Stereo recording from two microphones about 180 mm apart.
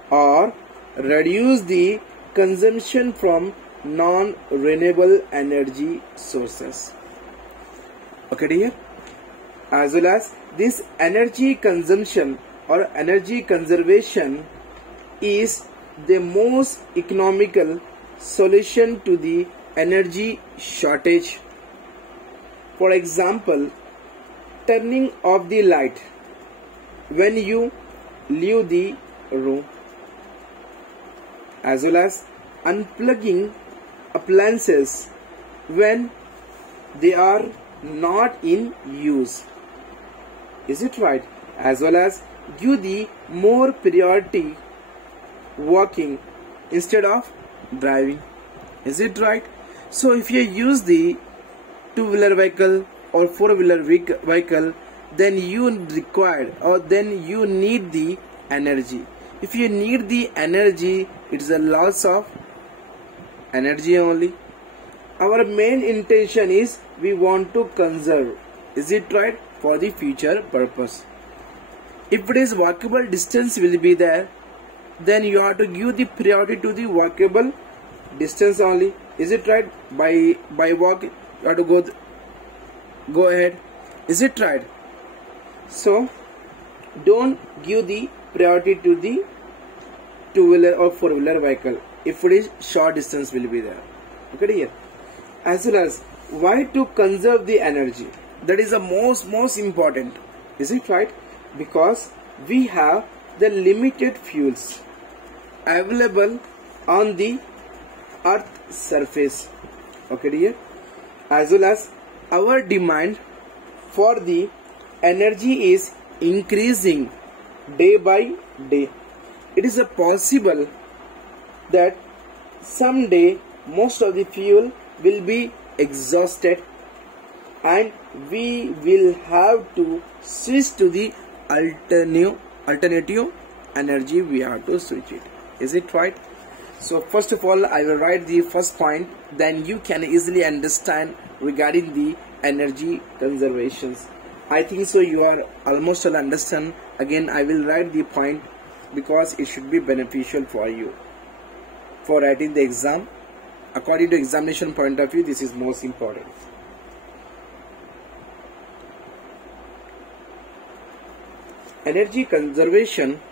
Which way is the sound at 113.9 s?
50° right (ahead or behind).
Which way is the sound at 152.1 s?
55° right (ahead or behind).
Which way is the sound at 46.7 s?
55° right (ahead or behind).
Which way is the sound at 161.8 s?
50° right (ahead or behind).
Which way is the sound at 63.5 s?
65° right (ahead or behind).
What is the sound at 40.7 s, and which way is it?
Speech, 60° right (ahead or behind).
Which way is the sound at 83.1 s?
70° right (ahead or behind).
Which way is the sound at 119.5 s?
55° right (ahead or behind).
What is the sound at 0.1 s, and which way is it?
Speech, 55° right (ahead or behind).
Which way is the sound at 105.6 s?
60° right (ahead or behind).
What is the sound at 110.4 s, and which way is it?
Speech, 60° right (ahead or behind).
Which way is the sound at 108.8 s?
55° right (ahead or behind).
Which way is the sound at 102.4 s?
55° right (ahead or behind).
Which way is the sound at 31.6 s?
55° right (ahead or behind).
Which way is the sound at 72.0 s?
60° right (ahead or behind).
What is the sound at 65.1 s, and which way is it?
Speech, 60° right (ahead or behind).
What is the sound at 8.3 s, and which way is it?
Speech, 65° right (ahead or behind).